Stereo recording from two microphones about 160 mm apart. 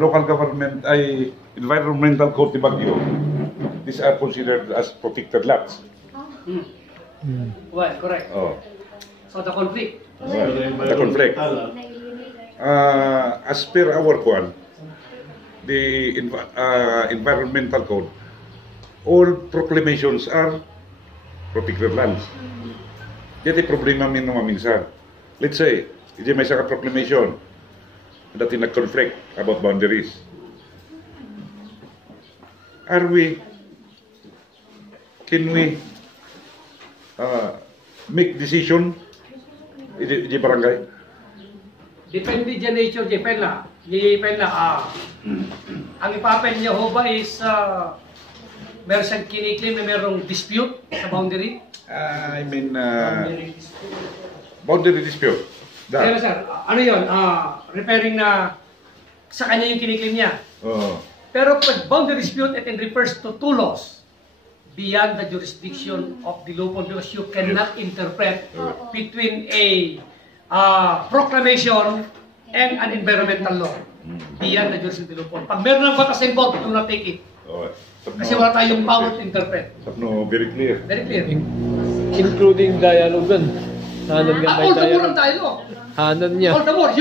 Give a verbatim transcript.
Local government ay environmental code ni Baguio. These are considered as protected lots. Hmm. Hmm. Well, correct. Oh. So the conflict. Well, the conflict. Uh, as per our one, the env uh, environmental code, all proclamations are protected lands. Jadi problema min naman minsan. Let's say, hindi may isang proclamation dati nag-conflict about boundaries. Are we, can we uh, make decision di, di barangay? Depende dyan nature, depende na. Depende na. Ah. Ang ipapel niya ho ba is uh, meron siyang kiniklaim na merong dispute sa boundary? Uh, I mean, uh, boundary dispute. Boundary dispute. Pero sir, ano yun? Uh, referring na sa kanya yung kiniklaim niya. Oh. Pero pag boundary dispute, it refers to two laws beyond the jurisdiction of the local because you cannot yes. interpret uh. between a uh, proclamation and an environmental law beyond the jurisdiction of the local. Pag meron ng batas involved, do not take it. Oh. Kasi wala tayong power to interpret. No, very clear. Very clear. In including dialogue. Hanan nga may tayo. All the more ang dialogue. Hanan niya. All the more.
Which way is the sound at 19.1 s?
20° right (ahead or behind).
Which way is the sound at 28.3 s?
15° right (ahead or behind).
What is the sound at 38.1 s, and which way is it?
Speech, 25° right (ahead or behind).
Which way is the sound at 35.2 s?
20° right (ahead or behind).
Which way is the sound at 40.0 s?
25° right (ahead or behind).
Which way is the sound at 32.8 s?
20° right (ahead or behind).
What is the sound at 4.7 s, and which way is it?
Speech, 25° right (ahead or behind).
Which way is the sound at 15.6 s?
25° right (ahead or behind).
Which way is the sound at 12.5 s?
15° right (ahead or behind).